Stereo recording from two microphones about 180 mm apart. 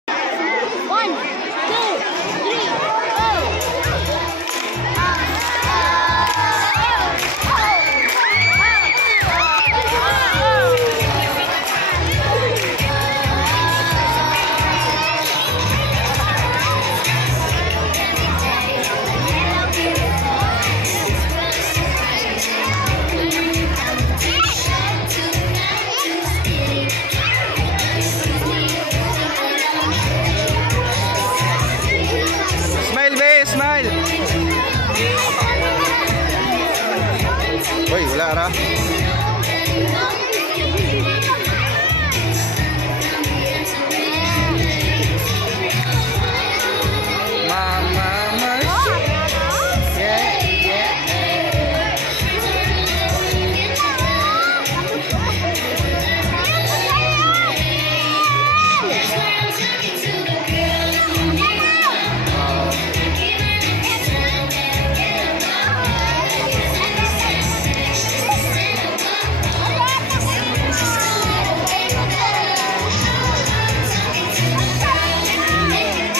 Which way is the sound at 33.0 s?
25° right (ahead or behind).